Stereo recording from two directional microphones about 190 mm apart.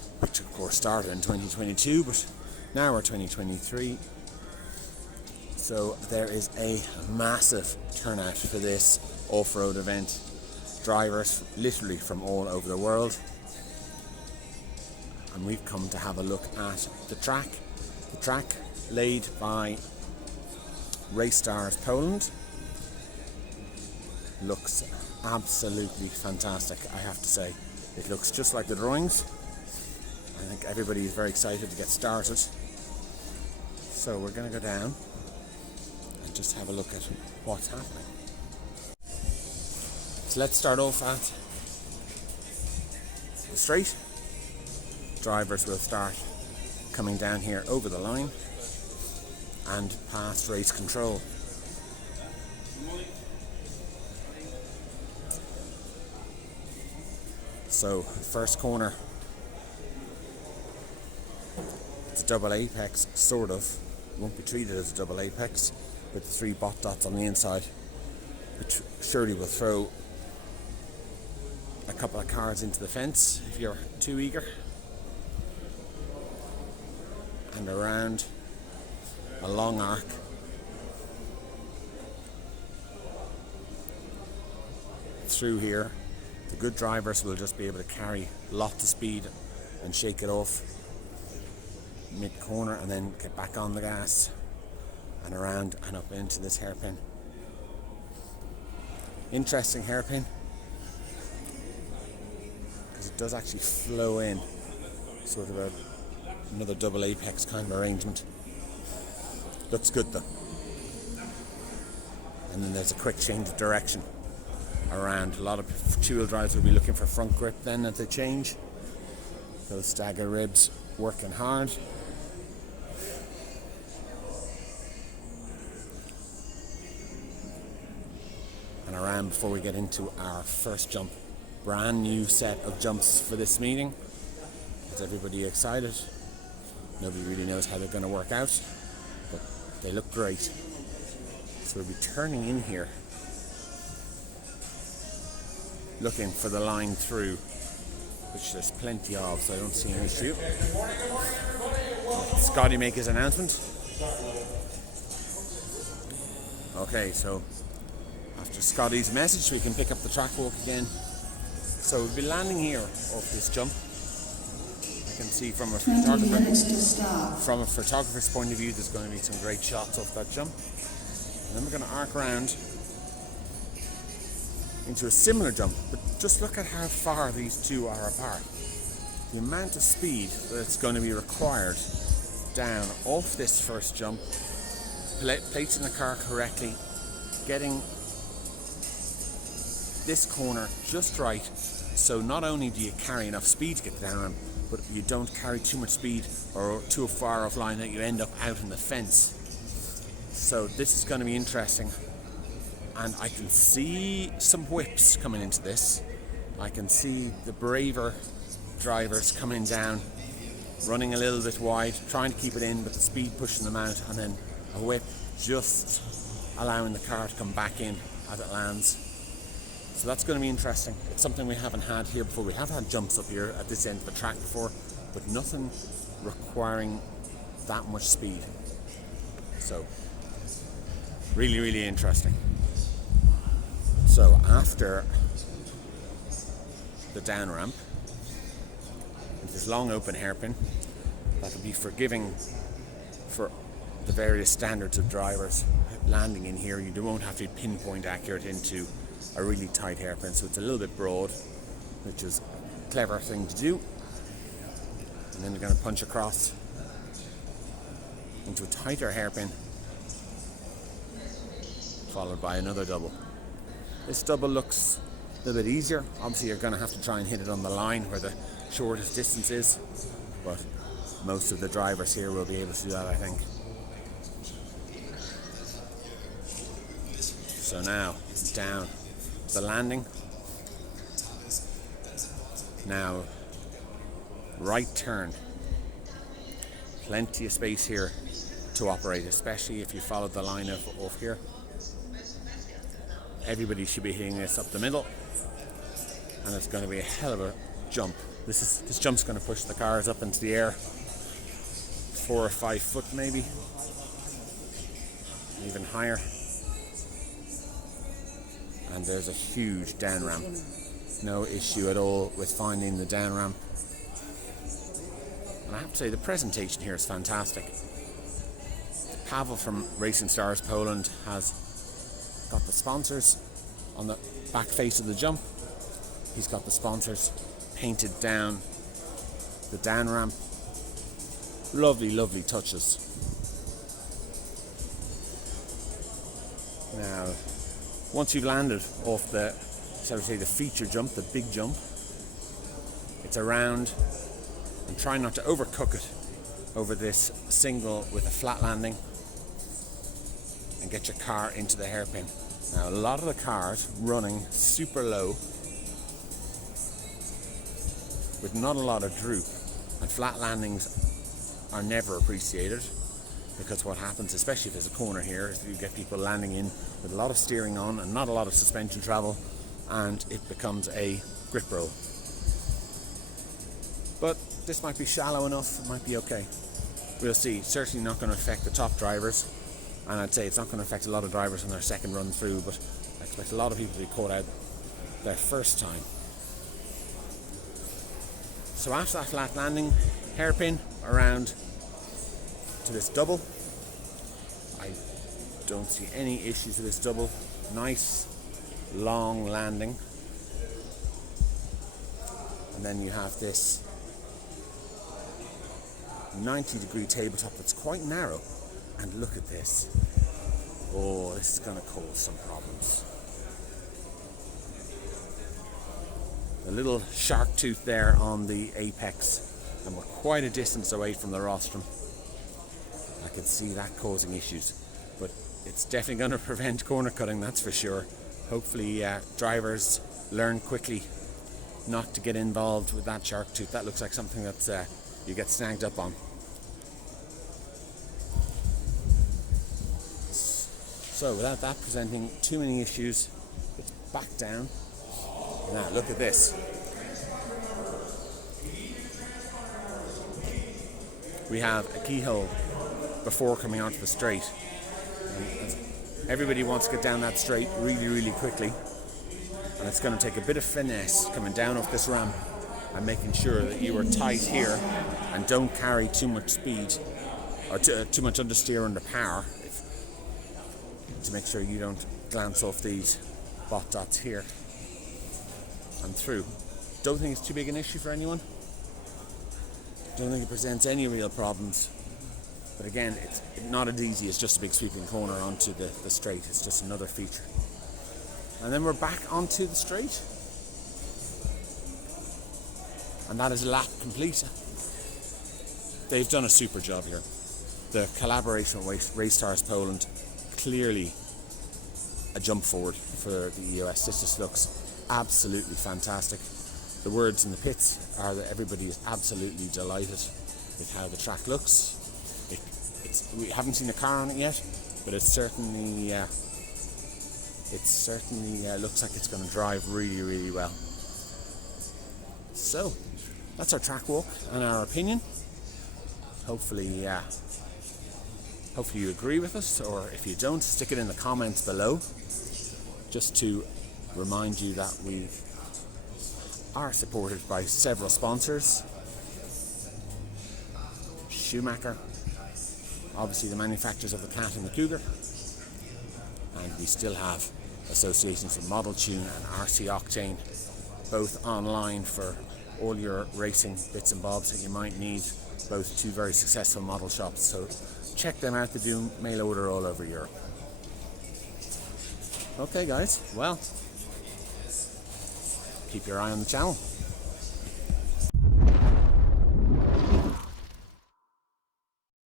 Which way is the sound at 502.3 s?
25° left (ahead or behind).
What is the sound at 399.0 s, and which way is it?
Speech, 10° right (ahead or behind).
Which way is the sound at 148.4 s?
5° right (ahead or behind).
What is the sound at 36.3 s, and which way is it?
Speech, 30° left (ahead or behind).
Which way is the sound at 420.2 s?
Centre (ahead or behind).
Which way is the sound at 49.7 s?
15° left (ahead or behind).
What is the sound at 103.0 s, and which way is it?
Speech, 15° left (ahead or behind).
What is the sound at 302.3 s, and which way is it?
Speech, 5° right (ahead or behind).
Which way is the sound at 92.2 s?
15° left (ahead or behind).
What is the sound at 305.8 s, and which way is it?
Speech, 10° right (ahead or behind).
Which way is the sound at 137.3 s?
25° right (ahead or behind).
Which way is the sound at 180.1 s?
10° left (ahead or behind).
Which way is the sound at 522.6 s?
20° left (ahead or behind).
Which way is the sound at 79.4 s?
20° left (ahead or behind).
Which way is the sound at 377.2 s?
5° left (ahead or behind).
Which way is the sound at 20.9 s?
20° left (ahead or behind).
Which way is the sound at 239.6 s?
10° right (ahead or behind).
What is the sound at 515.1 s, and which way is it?
Speech, 35° left (ahead or behind).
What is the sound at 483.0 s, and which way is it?
Speech, 15° left (ahead or behind).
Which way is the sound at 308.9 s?
30° right (ahead or behind).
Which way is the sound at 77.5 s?
25° left (ahead or behind).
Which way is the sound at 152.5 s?
5° right (ahead or behind).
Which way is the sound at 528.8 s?
Centre (ahead or behind).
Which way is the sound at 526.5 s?
15° left (ahead or behind).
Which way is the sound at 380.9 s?
20° right (ahead or behind).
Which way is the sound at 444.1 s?
20° left (ahead or behind).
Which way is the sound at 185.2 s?
5° left (ahead or behind).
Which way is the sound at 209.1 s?
5° right (ahead or behind).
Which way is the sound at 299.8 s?
10° right (ahead or behind).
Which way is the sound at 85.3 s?
25° left (ahead or behind).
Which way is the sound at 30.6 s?
15° left (ahead or behind).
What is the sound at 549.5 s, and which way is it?
Speech, 10° left (ahead or behind).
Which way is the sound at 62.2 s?
15° left (ahead or behind).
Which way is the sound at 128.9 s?
15° right (ahead or behind).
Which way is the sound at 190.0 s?
15° left (ahead or behind).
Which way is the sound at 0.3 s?
20° left (ahead or behind).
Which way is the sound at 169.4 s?
10° left (ahead or behind).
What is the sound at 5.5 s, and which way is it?
Speech, 10° left (ahead or behind).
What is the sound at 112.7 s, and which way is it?
Speech, 20° left (ahead or behind).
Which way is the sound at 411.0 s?
5° left (ahead or behind).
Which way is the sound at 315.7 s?
5° right (ahead or behind).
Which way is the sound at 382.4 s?
25° right (ahead or behind).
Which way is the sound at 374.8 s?
15° left (ahead or behind).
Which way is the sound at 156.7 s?
15° left (ahead or behind).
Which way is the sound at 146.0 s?
15° right (ahead or behind).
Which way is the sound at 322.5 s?
20° right (ahead or behind).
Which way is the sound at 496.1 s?
30° left (ahead or behind).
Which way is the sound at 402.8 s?
20° left (ahead or behind).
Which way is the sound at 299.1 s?
5° left (ahead or behind).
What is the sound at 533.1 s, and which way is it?
Speech, 25° left (ahead or behind).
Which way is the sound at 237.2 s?
Centre (ahead or behind).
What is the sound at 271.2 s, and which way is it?
A man's voice, 15° right (ahead or behind).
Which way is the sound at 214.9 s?
20° left (ahead or behind).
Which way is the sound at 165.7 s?
20° left (ahead or behind).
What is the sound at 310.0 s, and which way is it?
Speech, 15° right (ahead or behind).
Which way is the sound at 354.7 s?
Centre (ahead or behind).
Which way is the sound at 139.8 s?
25° right (ahead or behind).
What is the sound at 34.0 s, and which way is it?
Speech, 15° left (ahead or behind).